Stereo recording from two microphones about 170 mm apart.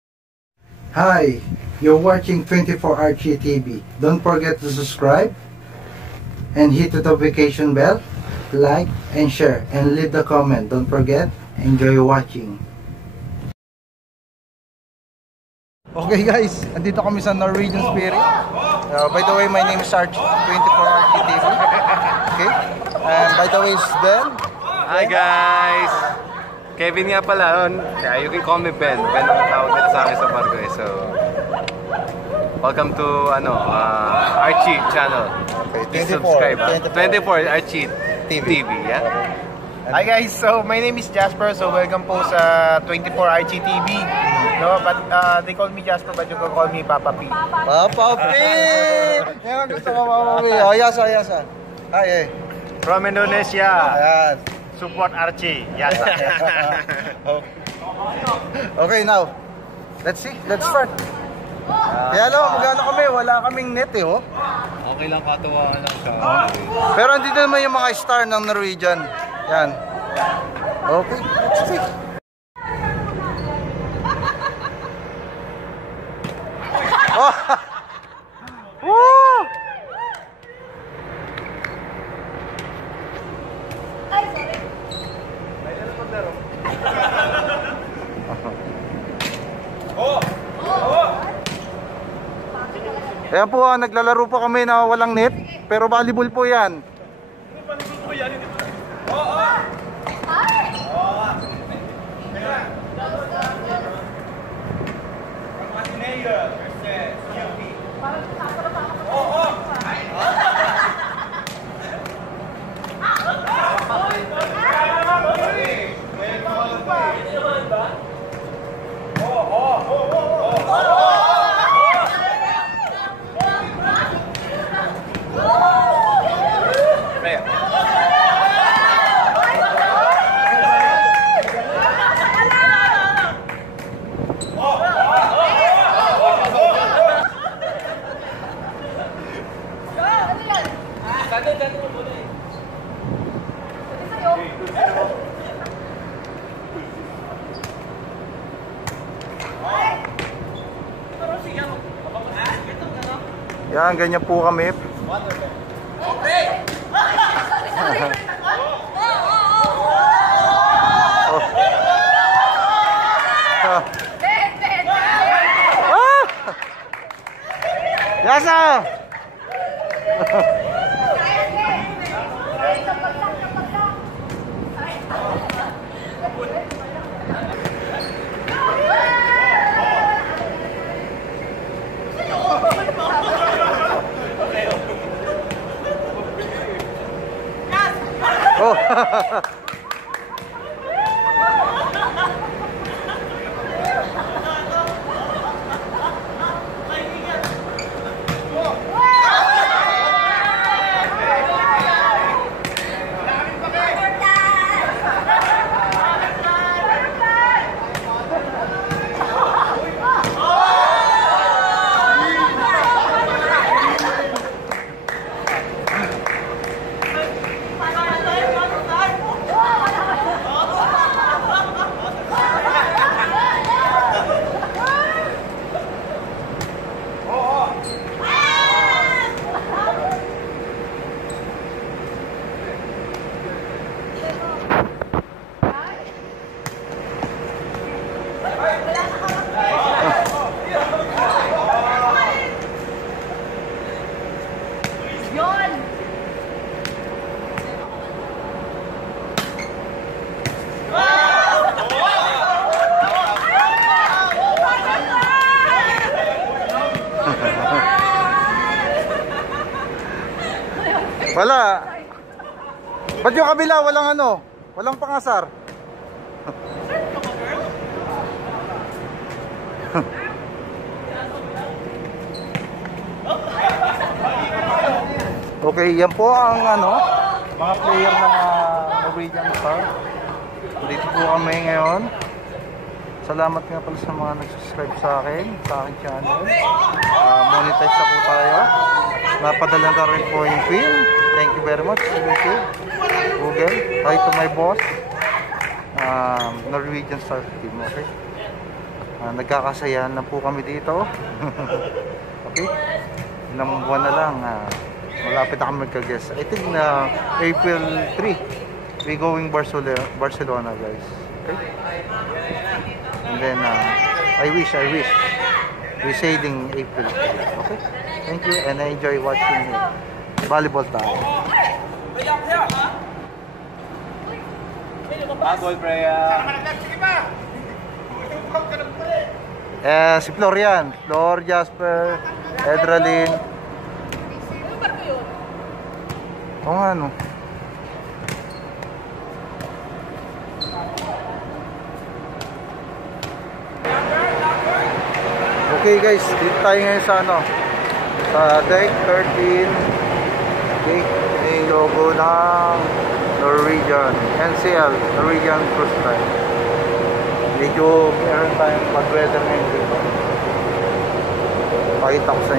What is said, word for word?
Hi, you're watching twenty-four Archie T V. Don't forget to subscribe and hit the notification bell, like and share, and leave the comment. Don't forget, enjoy watching. Okay guys, andito kami sa Norwegian Spirit. Uh, by the way, my name is Archie, twenty-four Archie T V. Okay, and by the way, it's Ben. Hi guys, Kevin nga pala. Yeah, you can call me Ben. Ben ang tawag nila sa akin sa barko eh. So, welcome to ano uh, Archie channel. Okay, please subscribe. twenty-four Archie T V. Yeah. Hi guys, so my name is Jasper. So welcome po sa twenty-four Archie T V. No, but uh, they call me Jasper, but you can call me Papa P. Papa P. Yan gusto ko, Papa P. Ayasa, ayasa. Hi. From Indonesia. Ayan. Support Archie. Yes. Okay, now let's see. Let's start. Kaya alam, magano kami, wala kaming net eh, oh. Okay lang, katuwaan lang siya. Oh. Pero andito naman yung mga star ng Norwegian. Yan. Okay, let's see. Oh. Woo! Ayan po, naglalaro po kami na walang net, pero volleyball po yan. Volleyball po yan. Oo! Oo! Yan, ganyan po kami. Yasa! Oh. Wala. Ba't yung kabila walang ano? Walang pangasar. Okay, yan po ang ano, mga player ng uh, Norwegian Star. Dito po kami ngayon. Salamat nga pala sa mga nag-subscribe sa akin, sa aking channel. Uh, monetize na po tayo. Napadala na rin po yung film. Thank you very much YouTube, Google. Hi to my boss, um, Norwegian Star Team. Okay, uh, nagkakasayahan na po kami dito. Okay, ilang buwan na lang, uh, malapit na kami magka-guest. I think na uh, April third we going Barcelona, Barcelona guys. Okay, and then uh, I wish I wish we sailing April third. Okay, thank you and I enjoy watching it. Volleyball tayo. Eh, si Florian, Flor, Jasper, Edralyn. O nga no. Okay guys, dito tayo ngayon sa ano, sa deck thirteen. Okay, ito yung logo ng Norwegian N C L, Norwegian Cruise Line. Medyo meron tayong bad weather ngayon dito. Pakita ko sa inyo.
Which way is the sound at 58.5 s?
60° right (ahead or behind).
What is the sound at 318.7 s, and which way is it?
Speech, centre (ahead or behind).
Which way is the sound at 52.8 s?
Centre (ahead or behind).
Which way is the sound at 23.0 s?
5° left (ahead or behind).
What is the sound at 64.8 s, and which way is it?
Speech, 65° left (ahead or behind).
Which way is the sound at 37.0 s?
Centre (ahead or behind).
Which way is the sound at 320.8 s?
20° right (ahead or behind).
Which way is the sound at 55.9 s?
60° right (ahead or behind).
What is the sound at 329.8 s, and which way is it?
Speech, centre (ahead or behind).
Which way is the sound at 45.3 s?
15° left (ahead or behind).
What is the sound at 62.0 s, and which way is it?
A man's voice, 20° left (ahead or behind).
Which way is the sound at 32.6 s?
5° right (ahead or behind).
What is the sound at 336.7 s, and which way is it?
Speech, 20° right (ahead or behind).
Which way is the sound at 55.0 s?
5° left (ahead or behind).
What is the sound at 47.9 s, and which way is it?
Speech, 30° right (ahead or behind).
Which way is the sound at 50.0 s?
25° left (ahead or behind).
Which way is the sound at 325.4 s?
5° right (ahead or behind).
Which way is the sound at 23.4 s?
30° left (ahead or behind).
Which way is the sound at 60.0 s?
10° left (ahead or behind).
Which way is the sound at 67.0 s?
5° left (ahead or behind).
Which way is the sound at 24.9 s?
5° right (ahead or behind).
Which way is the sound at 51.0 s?
50° right (ahead or behind).